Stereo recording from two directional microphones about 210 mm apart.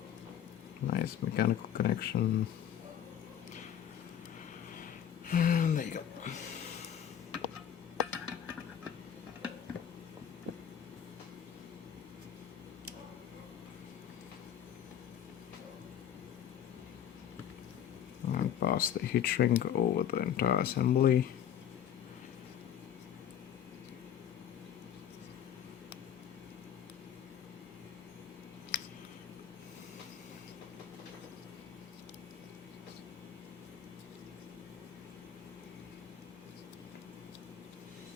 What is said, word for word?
Nice mechanical connection. And there you go. And pass the heat shrink over the entire assembly.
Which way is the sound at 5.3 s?
40° left (ahead or behind).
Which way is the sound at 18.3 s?
45° left (ahead or behind).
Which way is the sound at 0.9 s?
45° left (ahead or behind).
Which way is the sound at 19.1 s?
45° left (ahead or behind).